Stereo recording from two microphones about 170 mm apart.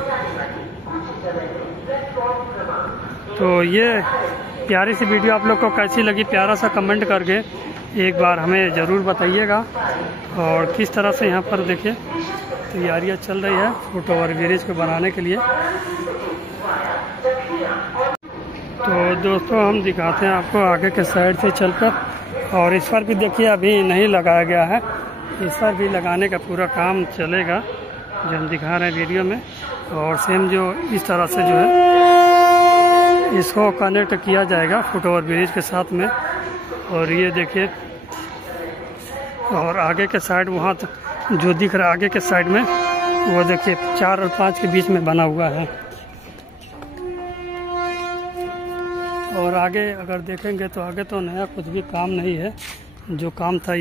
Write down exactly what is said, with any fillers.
तो ये प्यारी सी वीडियो आप लोग को कैसी लगी, प्यारा सा कमेंट करके एक बार हमें ज़रूर बताइएगा। और किस तरह से यहाँ पर देखिए तैयारियाँ चल रही है फुट ओवर ब्रिज को बनाने के लिए। तो दोस्तों हम दिखाते हैं आपको आगे के साइड से चलकर। और इस पर भी देखिए अभी नहीं लगाया गया है, इस पर भी लगाने का पूरा काम चलेगा जो हम दिखा रहे हैं वीडियो में। और सेम जो इस तरह से जो है इसको कनेक्ट किया जाएगा फुट ओवर ब्रिज के साथ में। और ये देखिए और आगे के साइड वहाँ जो दिख रहा है आगे के साइड में वो देखिए चार और पाँच के बीच में बना हुआ है। और आगे अगर देखेंगे तो आगे तो नया कुछ भी काम नहीं है, जो काम था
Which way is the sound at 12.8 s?
10° right (ahead or behind).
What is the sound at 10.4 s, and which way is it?
Speech, 5° left (ahead or behind).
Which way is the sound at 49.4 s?
15° right (ahead or behind).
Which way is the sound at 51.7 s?
30° left (ahead or behind).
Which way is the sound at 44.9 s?
25° left (ahead or behind).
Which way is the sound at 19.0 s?
5° left (ahead or behind).